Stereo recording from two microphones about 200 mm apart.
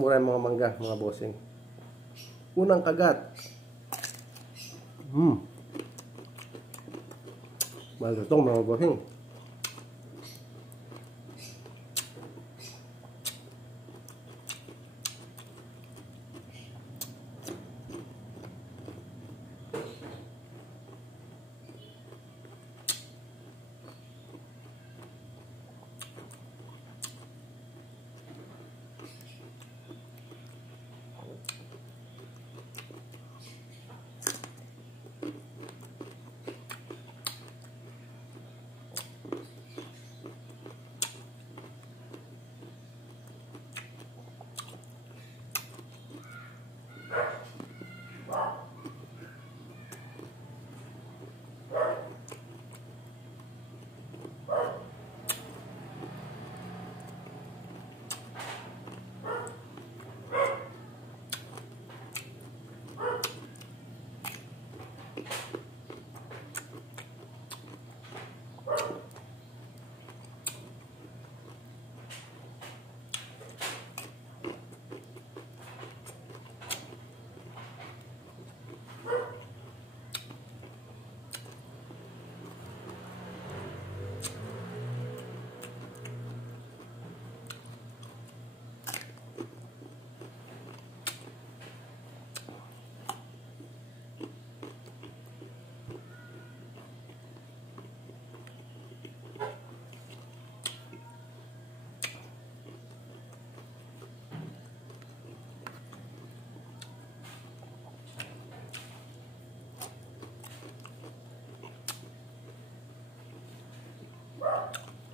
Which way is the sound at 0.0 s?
20° left (ahead or behind).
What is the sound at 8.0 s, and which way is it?
Speech, 20° left (ahead or behind).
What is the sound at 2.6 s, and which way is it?
Speech, 20° left (ahead or behind).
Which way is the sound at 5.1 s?
20° left (ahead or behind).